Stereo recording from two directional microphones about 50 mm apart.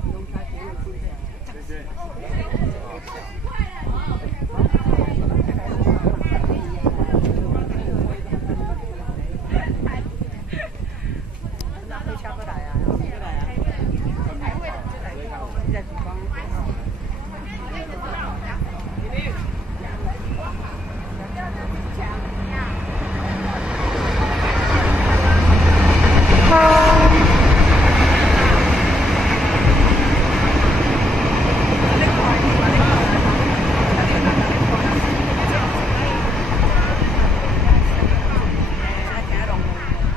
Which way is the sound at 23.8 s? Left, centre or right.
Centre.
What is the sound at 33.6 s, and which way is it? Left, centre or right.
Vehicle, centre.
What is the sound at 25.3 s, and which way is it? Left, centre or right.
Train, centre.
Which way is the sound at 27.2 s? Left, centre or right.
Centre.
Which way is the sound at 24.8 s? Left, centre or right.
Right.